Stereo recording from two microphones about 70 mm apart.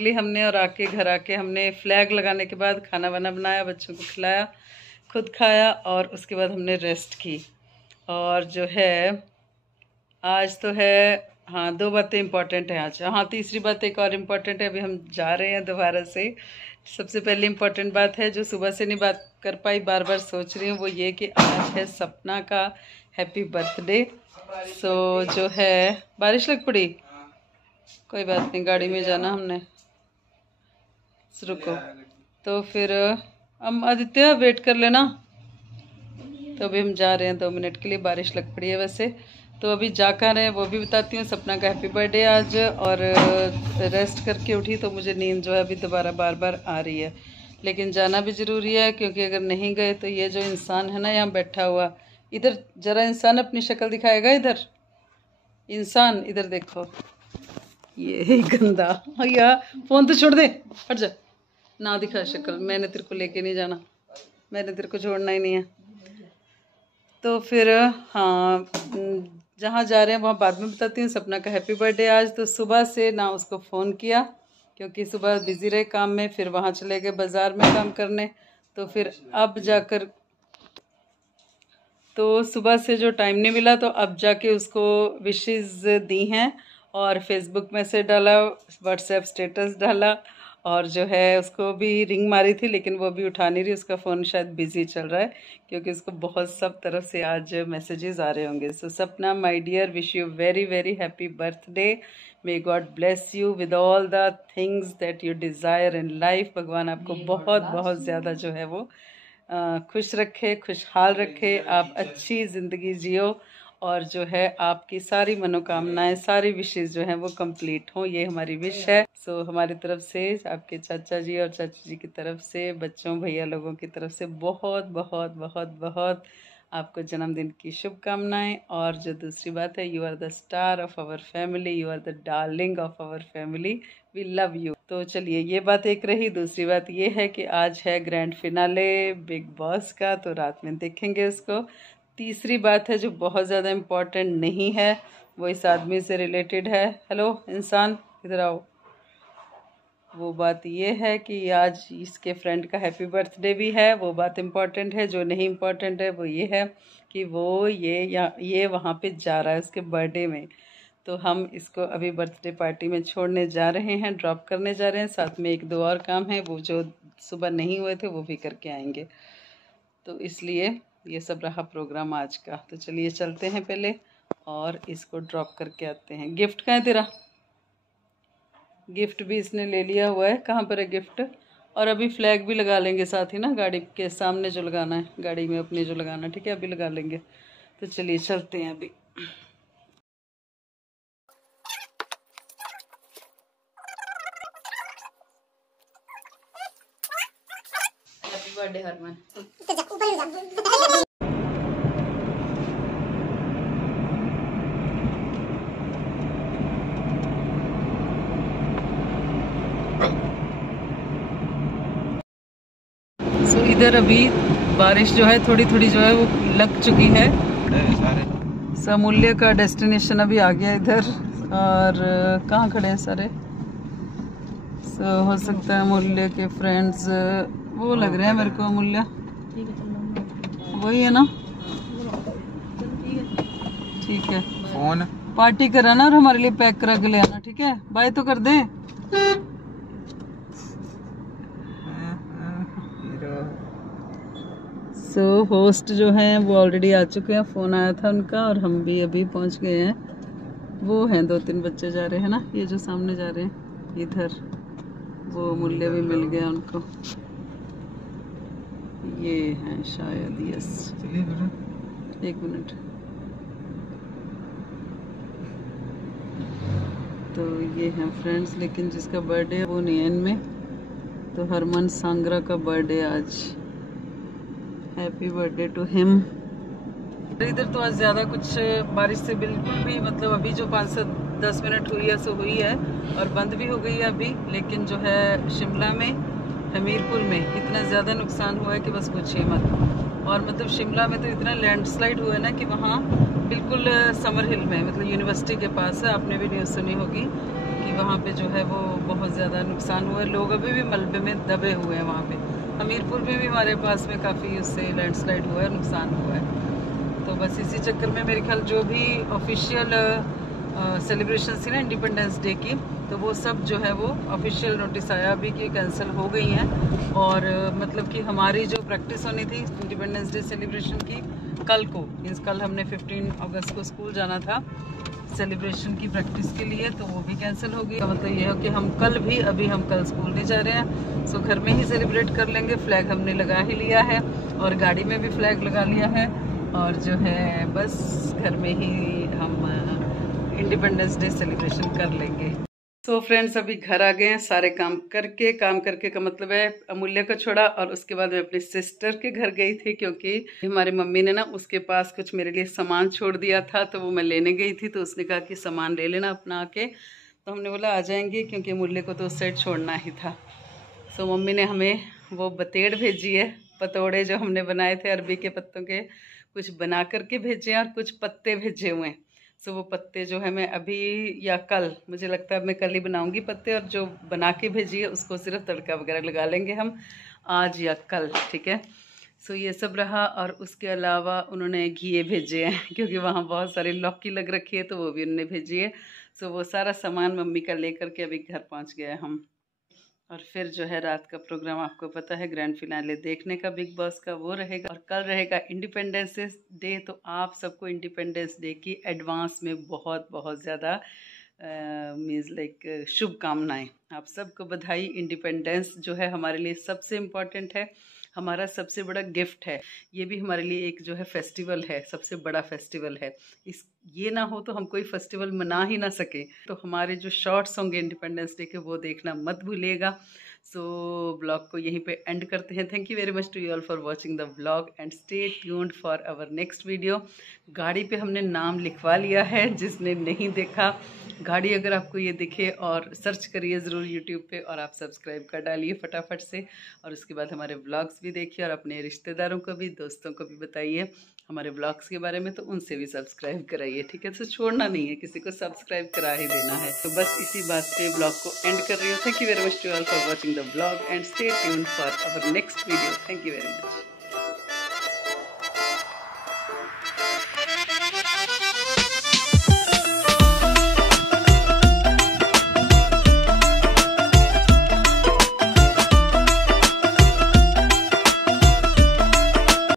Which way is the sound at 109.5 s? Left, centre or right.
Left.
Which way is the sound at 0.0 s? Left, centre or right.
Left.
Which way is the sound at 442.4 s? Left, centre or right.
Centre.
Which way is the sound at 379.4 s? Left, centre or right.
Left.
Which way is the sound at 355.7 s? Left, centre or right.
Centre.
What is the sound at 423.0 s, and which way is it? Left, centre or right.
Speech, left.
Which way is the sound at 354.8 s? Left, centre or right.
Centre.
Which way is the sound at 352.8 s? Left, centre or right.
Left.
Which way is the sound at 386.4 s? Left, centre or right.
Left.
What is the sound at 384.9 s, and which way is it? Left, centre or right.
Speech, left.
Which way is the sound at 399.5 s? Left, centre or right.
Left.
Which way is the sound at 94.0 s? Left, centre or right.
Centre.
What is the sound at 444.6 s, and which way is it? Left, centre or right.
Speech, centre.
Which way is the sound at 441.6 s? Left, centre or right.
Left.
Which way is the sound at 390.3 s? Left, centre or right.
Left.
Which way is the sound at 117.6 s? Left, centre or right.
Left.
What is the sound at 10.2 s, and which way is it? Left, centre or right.
Speech, left.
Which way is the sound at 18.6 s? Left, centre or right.
Centre.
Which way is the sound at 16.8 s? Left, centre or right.
Left.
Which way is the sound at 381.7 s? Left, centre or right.
Centre.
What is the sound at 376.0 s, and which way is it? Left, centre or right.
A man's voice, left.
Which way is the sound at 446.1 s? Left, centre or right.
Centre.